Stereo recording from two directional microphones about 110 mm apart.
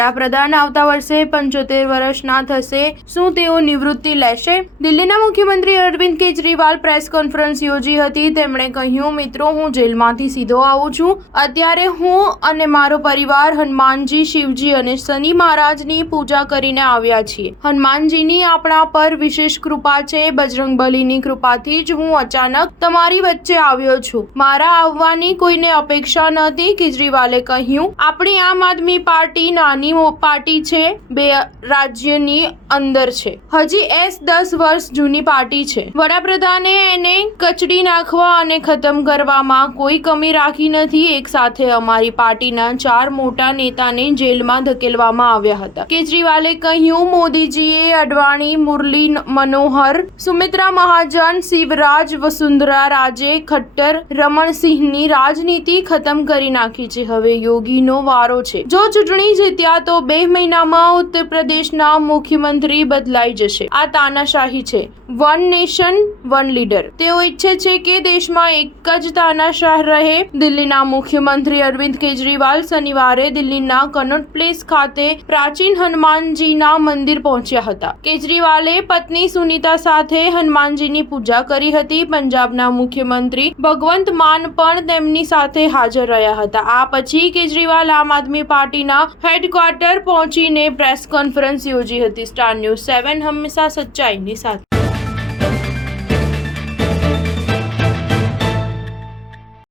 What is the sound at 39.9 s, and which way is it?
A woman's voice, 45° left (ahead or behind).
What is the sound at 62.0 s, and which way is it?
A woman's voice, 25° left (ahead or behind).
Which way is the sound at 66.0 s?
25° left (ahead or behind).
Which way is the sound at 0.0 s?
20° left (ahead or behind).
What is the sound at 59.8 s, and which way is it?
A woman's voice, 35° left (ahead or behind).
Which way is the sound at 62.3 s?
40° left (ahead or behind).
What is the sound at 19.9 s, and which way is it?
A woman's voice, 35° left (ahead or behind).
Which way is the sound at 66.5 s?
35° left (ahead or behind).